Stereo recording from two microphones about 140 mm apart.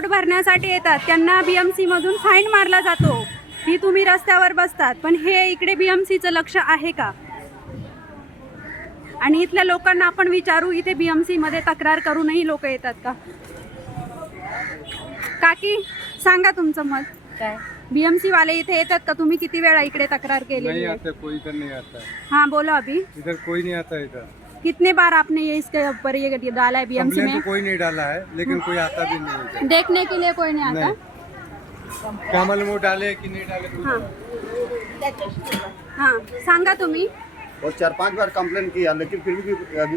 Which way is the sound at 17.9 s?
25° right (ahead or behind).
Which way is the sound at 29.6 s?
35° right (ahead or behind).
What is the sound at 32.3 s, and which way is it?
A man's voice, 30° left (ahead or behind).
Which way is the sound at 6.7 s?
15° right (ahead or behind).